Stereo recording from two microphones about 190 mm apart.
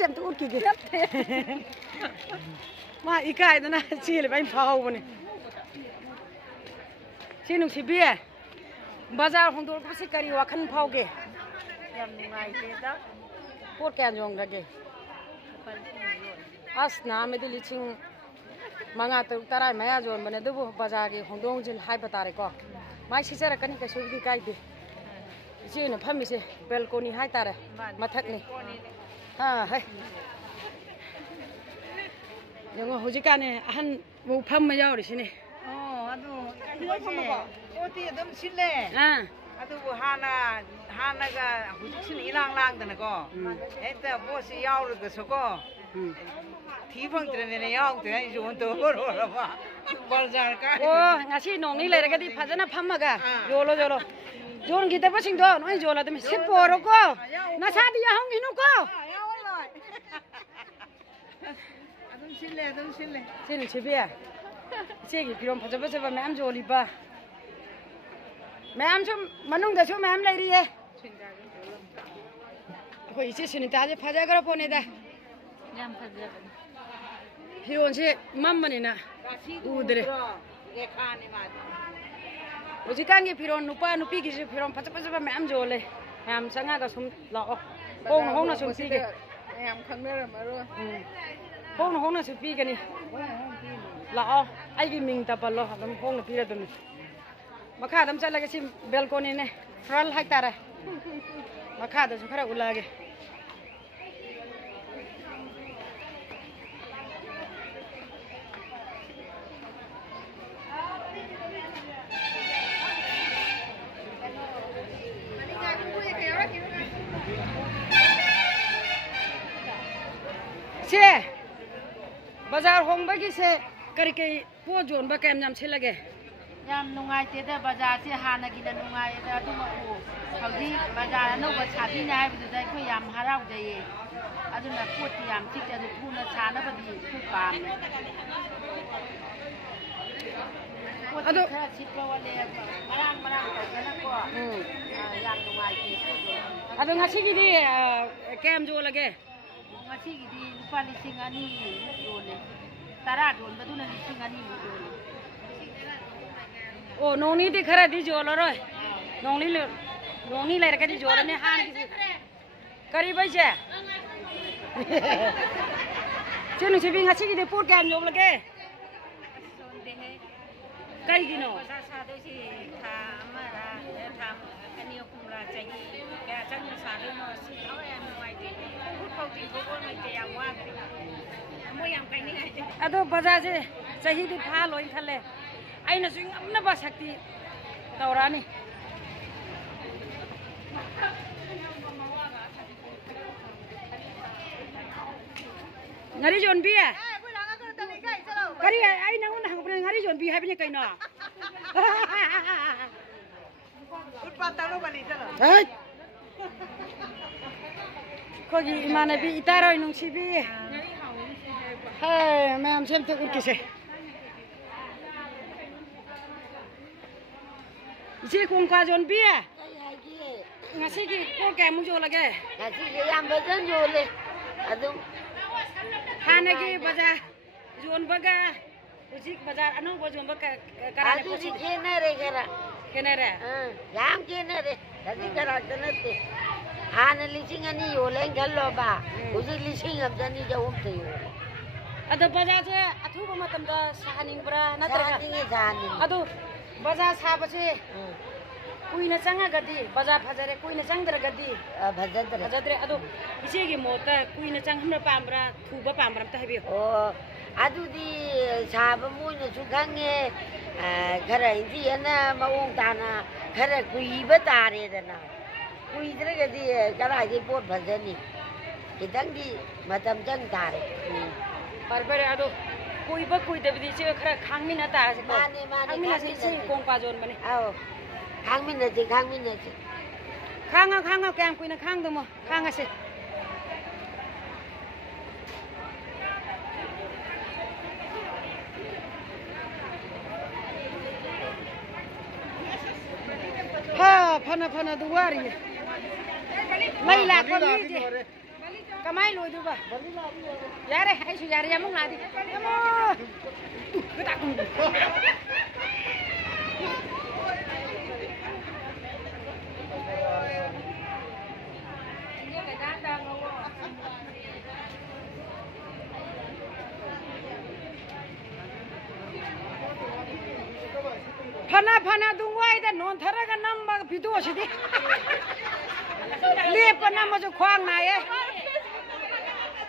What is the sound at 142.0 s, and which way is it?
A woman's voice, 35° left (ahead or behind).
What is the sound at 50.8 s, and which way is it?
Speech, 5° right (ahead or behind).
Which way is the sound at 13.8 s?
20° left (ahead or behind).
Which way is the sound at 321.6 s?
10° right (ahead or behind).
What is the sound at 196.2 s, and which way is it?
Speech, 50° right (ahead or behind).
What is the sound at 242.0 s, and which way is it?
Speech, 45° right (ahead or behind).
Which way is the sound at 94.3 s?
10° left (ahead or behind).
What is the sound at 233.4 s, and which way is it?
A man's voice, 5° right (ahead or behind).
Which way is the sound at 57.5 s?
10° left (ahead or behind).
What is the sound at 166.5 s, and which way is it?
Speech, 10° right (ahead or behind).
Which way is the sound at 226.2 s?
50° right (ahead or behind).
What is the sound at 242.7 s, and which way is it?
Speech, 20° right (ahead or behind).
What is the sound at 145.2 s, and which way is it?
Speech, 15° left (ahead or behind).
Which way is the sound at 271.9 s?
10° right (ahead or behind).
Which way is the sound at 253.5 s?
40° right (ahead or behind).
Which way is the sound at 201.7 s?
45° right (ahead or behind).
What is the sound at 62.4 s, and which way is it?
Speech, 70° left (ahead or behind).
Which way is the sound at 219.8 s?
25° left (ahead or behind).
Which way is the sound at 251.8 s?
20° left (ahead or behind).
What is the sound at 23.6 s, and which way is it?
A woman's voice, 15° left (ahead or behind).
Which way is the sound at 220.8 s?
35° right (ahead or behind).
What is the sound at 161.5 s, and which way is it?
Speech, 65° left (ahead or behind).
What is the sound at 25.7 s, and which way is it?
A woman's voice, 20° left (ahead or behind).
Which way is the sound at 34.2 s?
50° right (ahead or behind).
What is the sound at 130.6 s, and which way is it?
A woman's voice, centre (ahead or behind).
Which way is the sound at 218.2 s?
60° right (ahead or behind).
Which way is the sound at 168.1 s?
40° right (ahead or behind).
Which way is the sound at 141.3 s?
55° right (ahead or behind).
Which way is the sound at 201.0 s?
Centre (ahead or behind).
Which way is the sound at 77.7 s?
50° left (ahead or behind).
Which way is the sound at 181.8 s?
45° left (ahead or behind).